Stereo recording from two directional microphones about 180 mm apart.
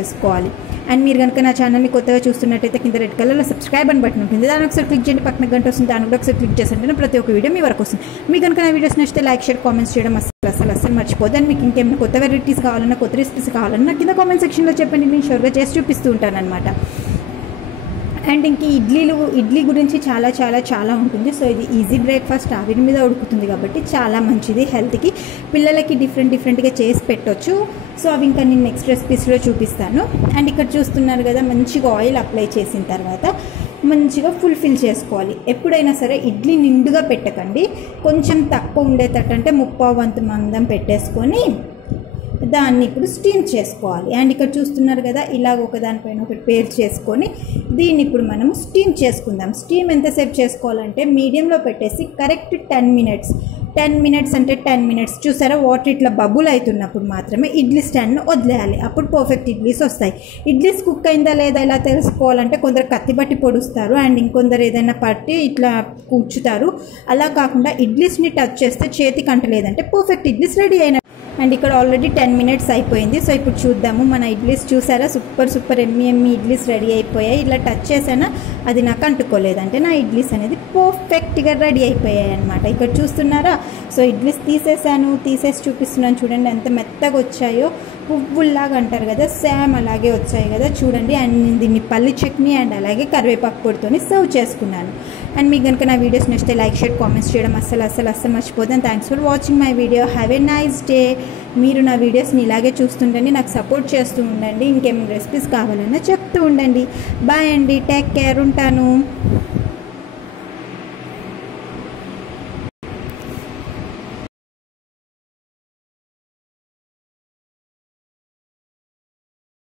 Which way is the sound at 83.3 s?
30° left (ahead or behind).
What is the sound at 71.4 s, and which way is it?
A woman's voice, 25° left (ahead or behind).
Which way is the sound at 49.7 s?
45° left (ahead or behind).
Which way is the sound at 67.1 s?
40° left (ahead or behind).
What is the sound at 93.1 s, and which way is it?
A woman's voice, 35° left (ahead or behind).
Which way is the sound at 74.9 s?
40° left (ahead or behind).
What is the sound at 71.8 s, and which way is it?
A woman's voice, 40° left (ahead or behind).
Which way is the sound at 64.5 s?
45° left (ahead or behind).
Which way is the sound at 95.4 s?
40° left (ahead or behind).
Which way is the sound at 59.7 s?
45° left (ahead or behind).